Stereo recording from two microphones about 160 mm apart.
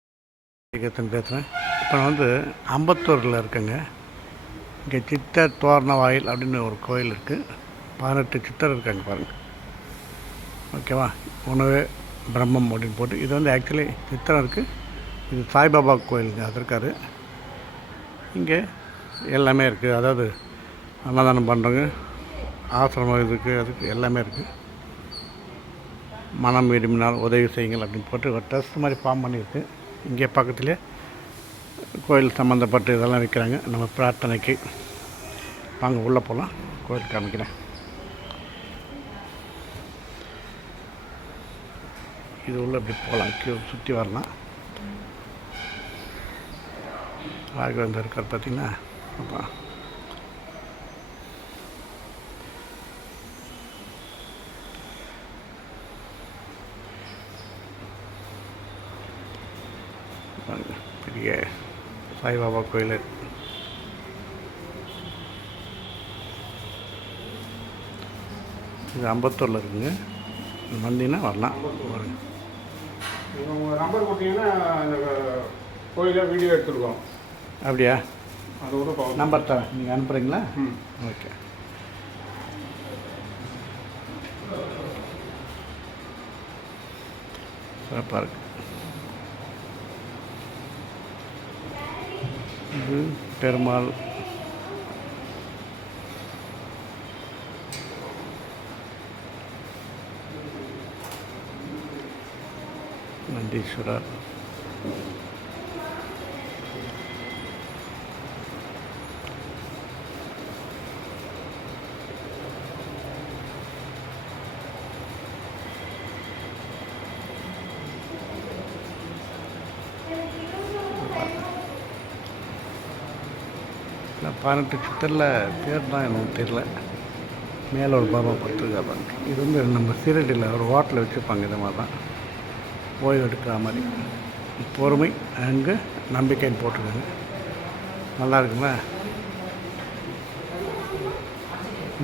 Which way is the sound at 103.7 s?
Centre (ahead or behind).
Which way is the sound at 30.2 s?
10° right (ahead or behind).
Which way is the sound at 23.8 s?
20° right (ahead or behind).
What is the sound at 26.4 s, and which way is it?
A man's voice, 15° right (ahead or behind).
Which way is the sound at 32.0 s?
10° right (ahead or behind).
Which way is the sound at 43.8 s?
5° left (ahead or behind).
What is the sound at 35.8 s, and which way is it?
Speech, centre (ahead or behind).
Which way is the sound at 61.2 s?
15° right (ahead or behind).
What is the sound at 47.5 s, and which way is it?
Speech, 10° right (ahead or behind).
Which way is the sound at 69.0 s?
15° right (ahead or behind).